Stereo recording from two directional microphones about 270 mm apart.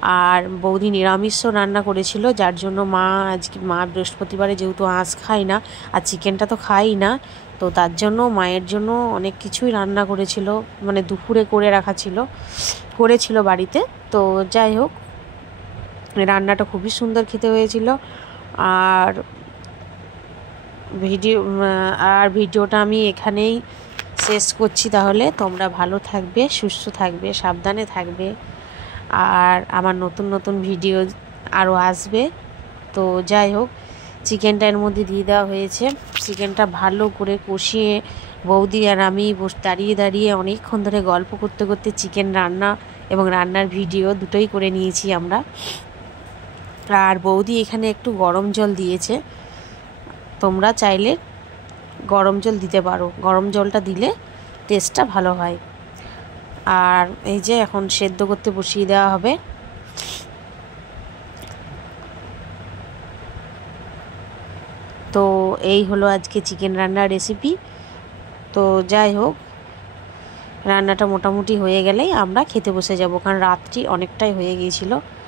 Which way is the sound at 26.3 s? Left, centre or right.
Centre.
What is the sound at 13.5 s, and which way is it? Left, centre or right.
Speech, centre.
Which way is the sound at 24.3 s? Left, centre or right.
Right.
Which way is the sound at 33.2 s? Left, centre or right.
Centre.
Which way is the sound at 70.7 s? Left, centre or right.
Centre.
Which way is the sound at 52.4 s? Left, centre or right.
Centre.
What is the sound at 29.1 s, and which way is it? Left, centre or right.
Speech, centre.